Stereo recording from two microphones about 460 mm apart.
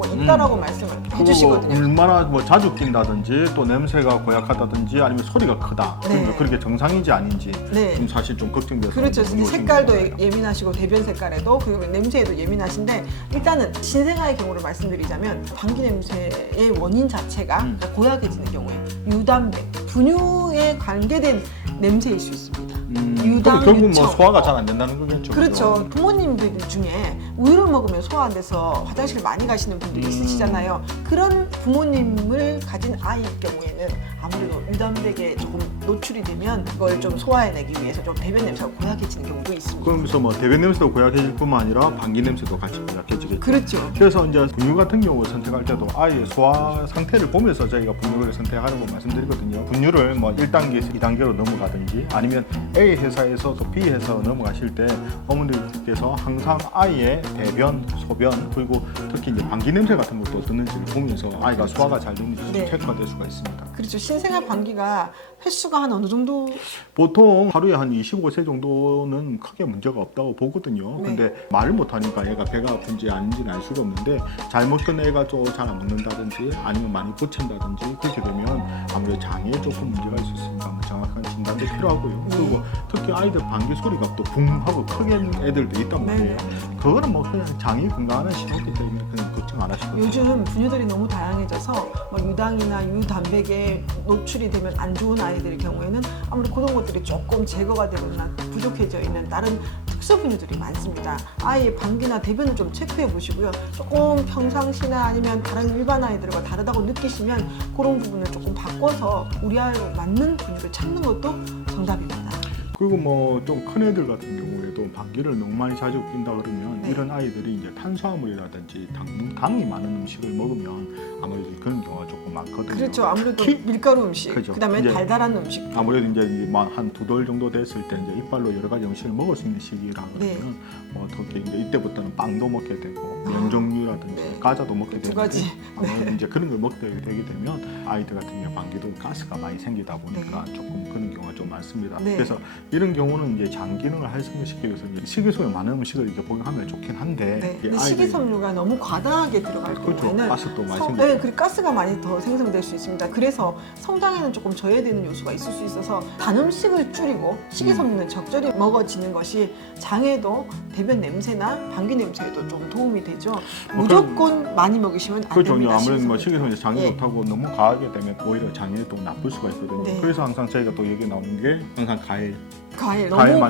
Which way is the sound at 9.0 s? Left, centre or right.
Right.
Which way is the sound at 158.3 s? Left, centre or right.
Right.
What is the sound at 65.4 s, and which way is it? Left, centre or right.
Speech, right.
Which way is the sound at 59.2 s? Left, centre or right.
Left.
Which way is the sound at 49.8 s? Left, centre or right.
Left.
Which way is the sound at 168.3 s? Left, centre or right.
Left.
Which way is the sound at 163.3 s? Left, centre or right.
Right.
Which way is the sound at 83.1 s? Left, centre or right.
Left.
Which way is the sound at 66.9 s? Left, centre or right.
Left.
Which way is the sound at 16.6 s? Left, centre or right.
Right.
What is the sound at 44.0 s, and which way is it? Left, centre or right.
Speech, left.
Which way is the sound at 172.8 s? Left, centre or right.
Right.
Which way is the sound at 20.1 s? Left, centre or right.
Right.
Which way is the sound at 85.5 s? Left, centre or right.
Left.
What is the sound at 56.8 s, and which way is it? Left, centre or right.
Speech, left.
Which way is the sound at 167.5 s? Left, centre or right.
Left.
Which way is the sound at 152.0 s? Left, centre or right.
Right.